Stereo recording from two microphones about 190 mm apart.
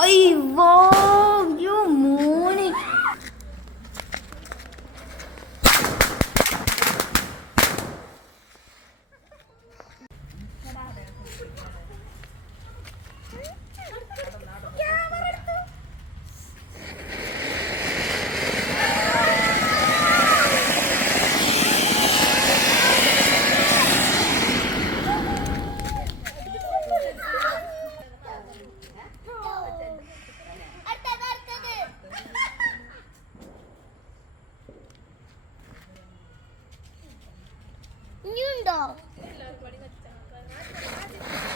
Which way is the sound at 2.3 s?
25° left (ahead or behind).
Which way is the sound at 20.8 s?
10° left (ahead or behind).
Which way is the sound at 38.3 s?
40° right (ahead or behind).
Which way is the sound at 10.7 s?
55° left (ahead or behind).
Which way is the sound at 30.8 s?
35° right (ahead or behind).